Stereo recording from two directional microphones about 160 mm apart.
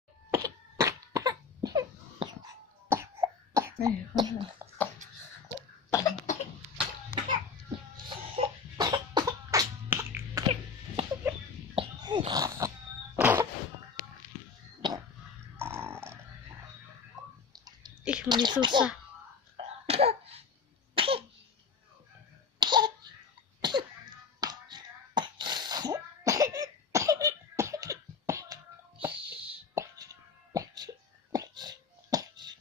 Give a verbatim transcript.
哎，看看。Ih, ini susah.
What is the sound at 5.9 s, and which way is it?
Cough, 25° left (ahead or behind).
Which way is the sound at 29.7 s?
20° right (ahead or behind).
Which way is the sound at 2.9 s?
15° right (ahead or behind).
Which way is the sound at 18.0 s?
5° right (ahead or behind).